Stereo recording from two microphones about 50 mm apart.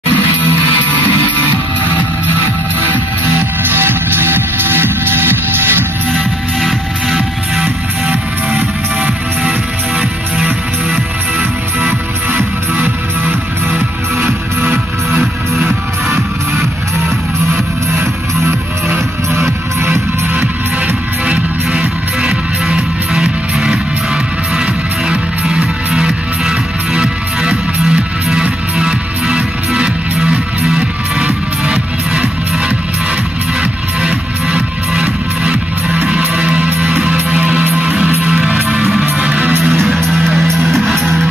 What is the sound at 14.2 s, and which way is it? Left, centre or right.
Music, right.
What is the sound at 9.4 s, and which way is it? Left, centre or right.
Music, centre.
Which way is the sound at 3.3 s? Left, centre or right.
Right.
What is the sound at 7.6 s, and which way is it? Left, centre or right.
Music, right.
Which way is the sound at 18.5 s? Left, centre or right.
Right.